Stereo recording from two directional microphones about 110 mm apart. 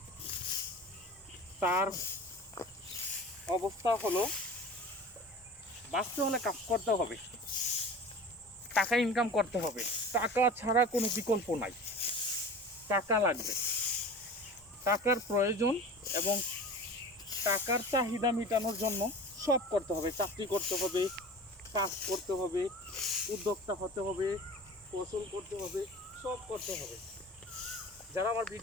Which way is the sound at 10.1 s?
20° right (ahead or behind).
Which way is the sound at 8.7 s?
Centre (ahead or behind).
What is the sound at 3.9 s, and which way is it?
Speech, 15° left (ahead or behind).